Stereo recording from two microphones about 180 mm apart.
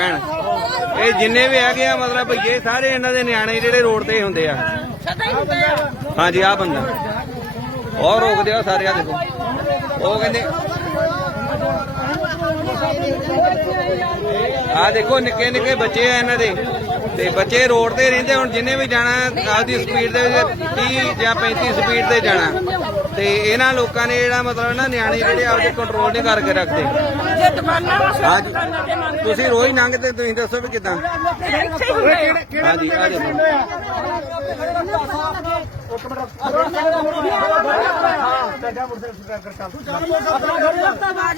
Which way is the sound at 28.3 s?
20° right (ahead or behind).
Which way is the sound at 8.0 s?
Centre (ahead or behind).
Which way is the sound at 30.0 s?
30° right (ahead or behind).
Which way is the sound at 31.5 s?
10° left (ahead or behind).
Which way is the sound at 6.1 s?
Centre (ahead or behind).